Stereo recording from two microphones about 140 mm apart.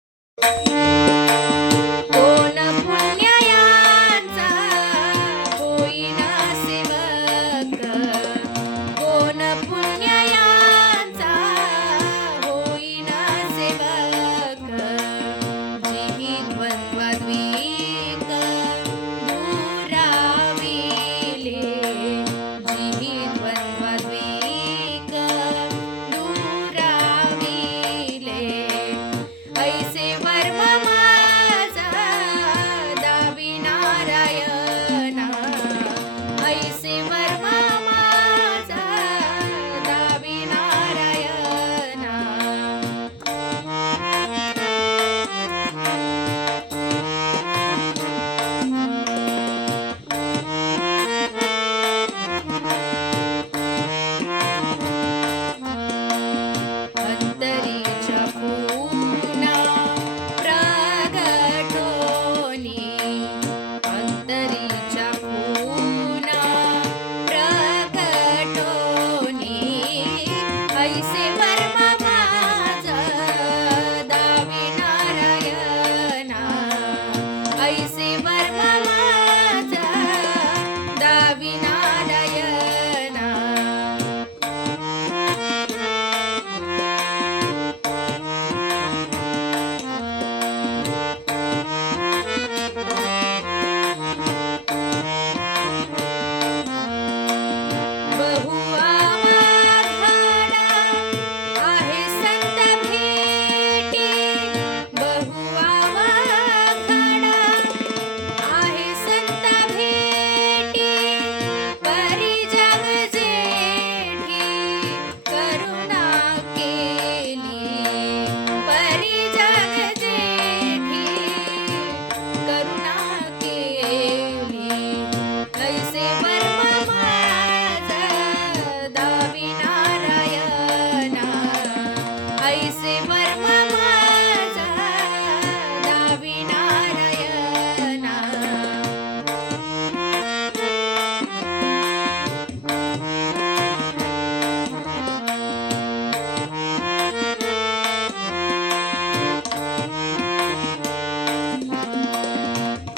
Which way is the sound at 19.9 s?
60° right (ahead or behind).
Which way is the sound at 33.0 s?
75° right (ahead or behind).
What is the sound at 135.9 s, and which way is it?
Music, 65° right (ahead or behind).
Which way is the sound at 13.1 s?
80° right.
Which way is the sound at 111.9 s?
90° right.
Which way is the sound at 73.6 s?
70° right (ahead or behind).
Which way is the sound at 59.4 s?
60° right (ahead or behind).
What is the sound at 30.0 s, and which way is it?
Music, 90° right.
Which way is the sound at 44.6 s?
5° right (ahead or behind).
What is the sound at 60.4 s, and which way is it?
Music, 90° right.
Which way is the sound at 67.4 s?
85° right.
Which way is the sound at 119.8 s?
85° right.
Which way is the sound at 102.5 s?
75° right (ahead or behind).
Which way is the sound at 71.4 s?
90° right.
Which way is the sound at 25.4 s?
60° right (ahead or behind).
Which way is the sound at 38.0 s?
90° right.